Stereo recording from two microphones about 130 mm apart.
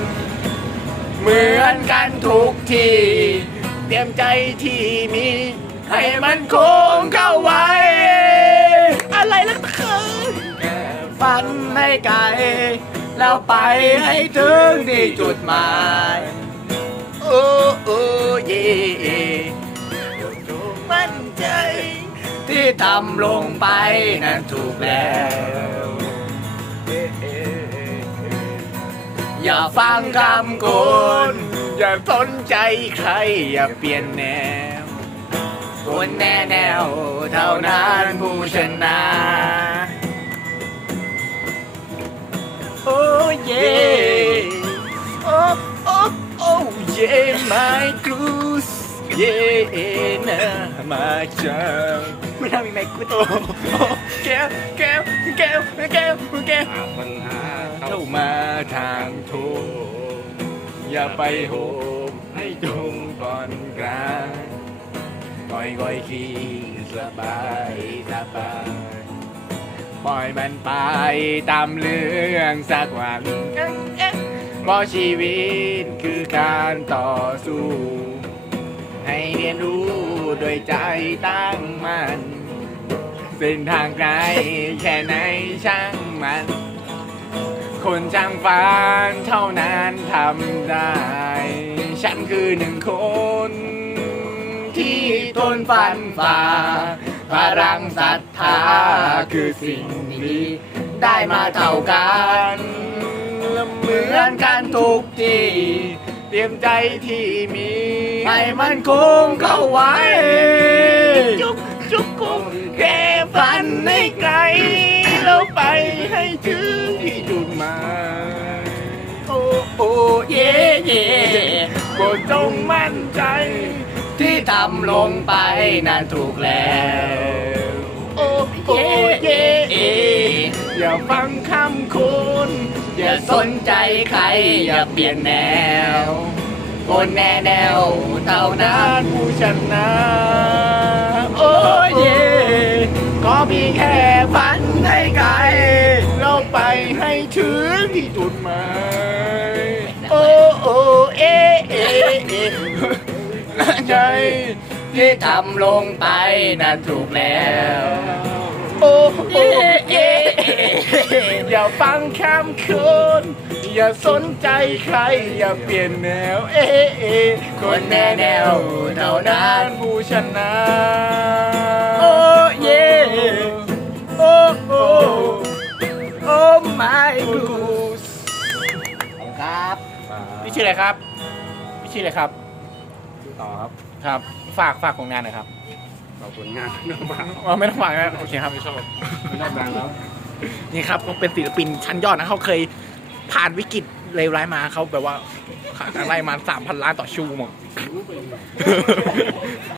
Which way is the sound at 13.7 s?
35° left (ahead or behind).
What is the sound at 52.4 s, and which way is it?
Speech, 15° left (ahead or behind).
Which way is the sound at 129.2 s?
5° right (ahead or behind).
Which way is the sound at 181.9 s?
10° right (ahead or behind).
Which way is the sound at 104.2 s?
35° left (ahead or behind).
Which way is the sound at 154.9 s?
40° left (ahead or behind).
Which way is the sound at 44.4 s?
Centre (ahead or behind).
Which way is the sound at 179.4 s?
5° right (ahead or behind).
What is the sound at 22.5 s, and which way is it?
Music, 40° left (ahead or behind).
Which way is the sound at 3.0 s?
5° right (ahead or behind).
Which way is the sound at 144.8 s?
25° left (ahead or behind).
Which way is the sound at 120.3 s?
35° left (ahead or behind).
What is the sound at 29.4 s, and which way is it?
Music, 35° left (ahead or behind).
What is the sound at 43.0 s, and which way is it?
Music, 35° left (ahead or behind).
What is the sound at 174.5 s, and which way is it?
Music, 10° right (ahead or behind).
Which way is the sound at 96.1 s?
30° left (ahead or behind).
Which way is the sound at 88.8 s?
5° right (ahead or behind).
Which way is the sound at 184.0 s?
5° right (ahead or behind).